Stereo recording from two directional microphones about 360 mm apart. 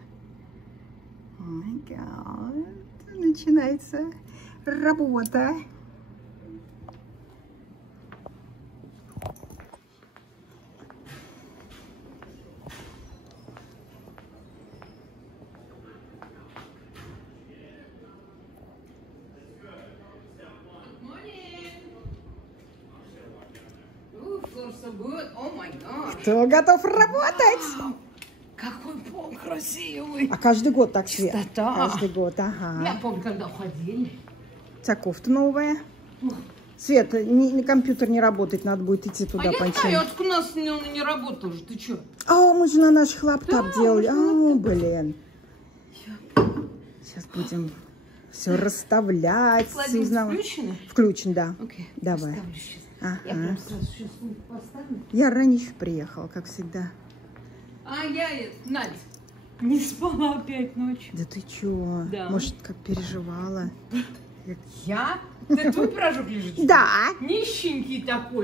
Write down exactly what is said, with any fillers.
О май гад. Начинается работа. Кто готов работать? Вау, какой пол красивый. А каждый год так швед? Да. Каждый год, ага. Я помню, когда ходили. У тебя кофта новая. Свет, не, компьютер не работает, надо будет идти туда а починить. А я знаю, у нас не, он не работал уже, ты что? А, мы же на наших лаптоп да, делали. А, блин. Сейчас будем все расставлять. Включены? Включен, да. Окей, давай. Ага. Я прям сразу сейчас поставлю. Я раньше приехала, как всегда. А я, Надя, не спала опять ночью. Да ты чё? Да. Может, как переживала? Я? Да твой пирожок лежит? Да. Нищенький такой.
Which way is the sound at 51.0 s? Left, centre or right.
Centre.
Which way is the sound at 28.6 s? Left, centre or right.
Centre.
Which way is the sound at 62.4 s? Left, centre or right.
Centre.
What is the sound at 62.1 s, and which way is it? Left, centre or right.
A man's voice, centre.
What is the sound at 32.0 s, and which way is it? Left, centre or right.
Speech, centre.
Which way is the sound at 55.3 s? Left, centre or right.
Centre.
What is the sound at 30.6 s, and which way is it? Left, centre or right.
Speech, centre.